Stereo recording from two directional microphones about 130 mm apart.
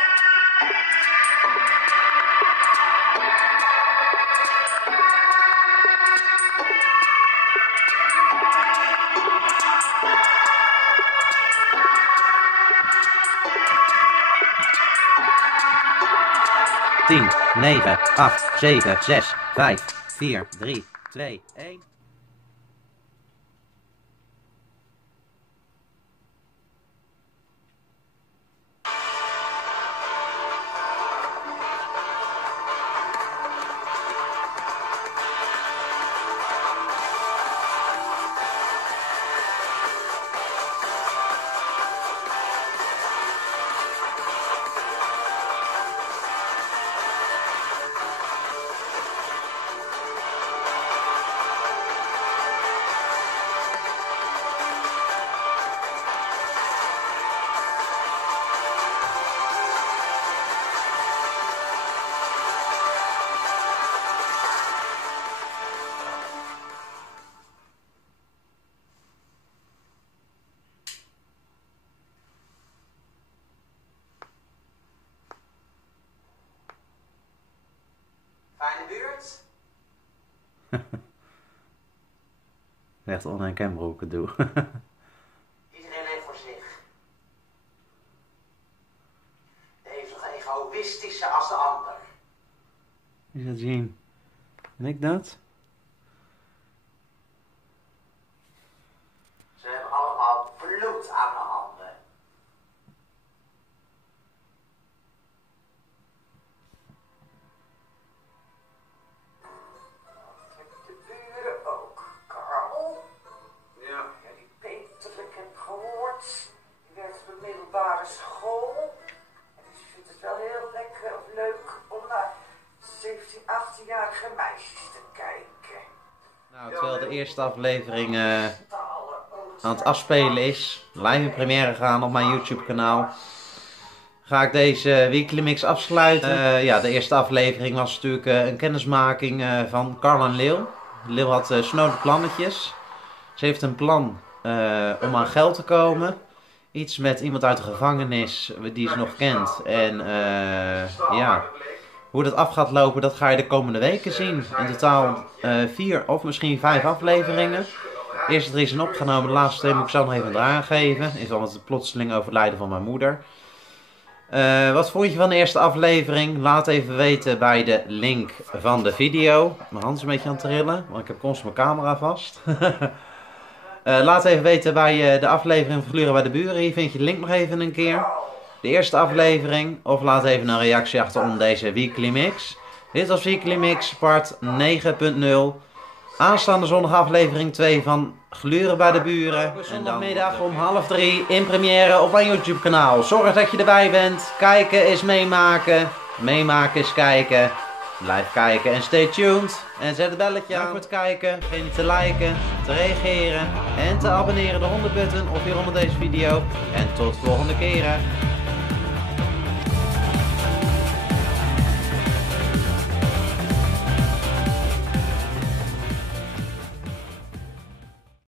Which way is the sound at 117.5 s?
15° left (ahead or behind).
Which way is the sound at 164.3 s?
Centre (ahead or behind).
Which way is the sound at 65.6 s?
20° left (ahead or behind).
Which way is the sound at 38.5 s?
20° left (ahead or behind).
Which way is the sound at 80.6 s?
10° right (ahead or behind).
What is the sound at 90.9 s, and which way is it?
A man's voice, 20° left (ahead or behind).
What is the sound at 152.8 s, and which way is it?
Speech, 5° right (ahead or behind).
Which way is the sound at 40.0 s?
20° left (ahead or behind).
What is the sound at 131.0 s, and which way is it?
Speech, 5° right (ahead or behind).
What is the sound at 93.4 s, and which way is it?
Speech, 5° right (ahead or behind).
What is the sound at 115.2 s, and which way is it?
Music, 15° left (ahead or behind).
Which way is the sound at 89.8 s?
20° left (ahead or behind).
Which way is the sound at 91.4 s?
20° left (ahead or behind).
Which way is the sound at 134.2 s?
Centre (ahead or behind).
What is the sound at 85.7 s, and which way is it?
Television, 20° left (ahead or behind).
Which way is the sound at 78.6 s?
20° left (ahead or behind).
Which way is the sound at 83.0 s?
10° right (ahead or behind).